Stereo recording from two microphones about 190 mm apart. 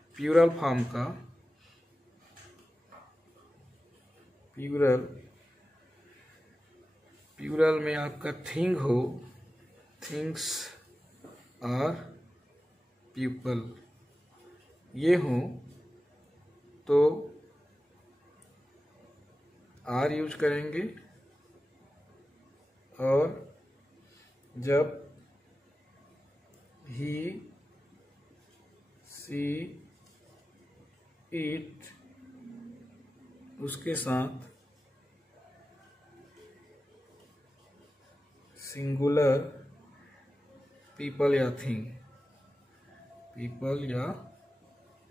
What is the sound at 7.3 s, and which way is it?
Speech, 5° right (ahead or behind).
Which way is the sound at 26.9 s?
10° left (ahead or behind).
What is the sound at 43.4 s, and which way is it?
Speech, 5° left (ahead or behind).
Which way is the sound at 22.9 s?
10° left (ahead or behind).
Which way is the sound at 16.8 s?
5° left (ahead or behind).